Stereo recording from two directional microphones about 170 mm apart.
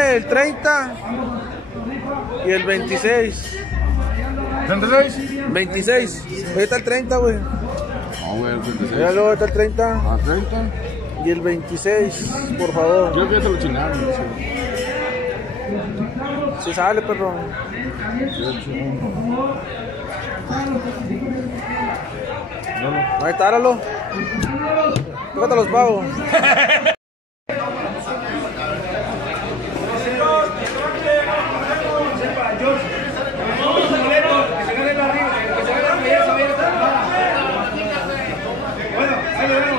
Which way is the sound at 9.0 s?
10° right (ahead or behind).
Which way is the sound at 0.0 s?
5° right (ahead or behind).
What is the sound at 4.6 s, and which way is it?
A man's voice, 20° right (ahead or behind).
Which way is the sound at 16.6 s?
10° right (ahead or behind).